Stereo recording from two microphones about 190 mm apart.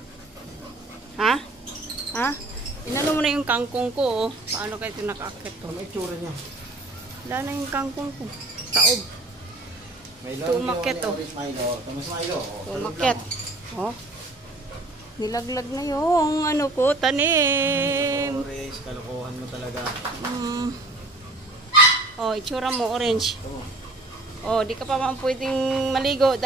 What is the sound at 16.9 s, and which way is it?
Speech, 5° right (ahead or behind).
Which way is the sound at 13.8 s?
5° left (ahead or behind).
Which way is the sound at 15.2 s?
20° left (ahead or behind).